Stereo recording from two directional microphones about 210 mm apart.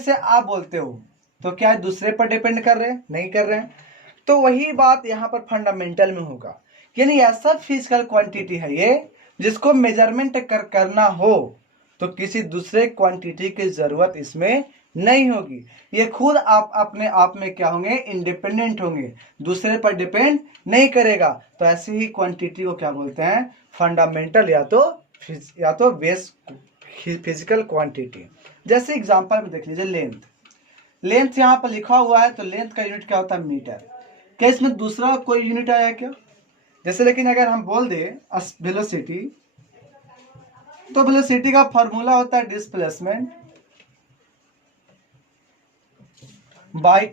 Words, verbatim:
से आप बोलते हो तो क्या दूसरे पर डिपेंड कर रहे हैं? नहीं कर रहे हैं। तो वही बात यहाँ पर फंडामेंटल में होगा, यानी ऐसा फिजिकल क्वांटिटी है ये जिसको मेजरमेंट कर करना हो तो किसी दूसरे क्वांटिटी की जरूरत इसमें नहीं होगी। ये खुद आप अपने आप में क्या होंगे? इंडिपेंडेंट होंगे, दूसरे पर डिपेंड नहीं करेगा। तो ऐसी ही क्वांटिटी को क्या बोलते हैं? फंडामेंटल या तो या तो बेस फिजिकल क्वांटिटी। जैसे एग्जांपल में देख लीजिए लेंथ, लेंथ यहाँ पर लिखा हुआ है तो लेंथ का यूनिट क्या होता है? मीटर। क्या इसमें दूसरा कोई यूनिट आया है क्या? जैसे लेकिन अगर हम बोल दे वेलोसिटी, तो वेलोसिटी का फॉर्मूला होता है डिस्प्लेसमेंट बाय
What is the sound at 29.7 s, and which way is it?
Speech, 25° right (ahead or behind).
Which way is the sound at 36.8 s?
40° right (ahead or behind).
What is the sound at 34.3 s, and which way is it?
Speech, 35° right (ahead or behind).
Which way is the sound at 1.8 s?
35° right (ahead or behind).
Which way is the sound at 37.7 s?
20° right (ahead or behind).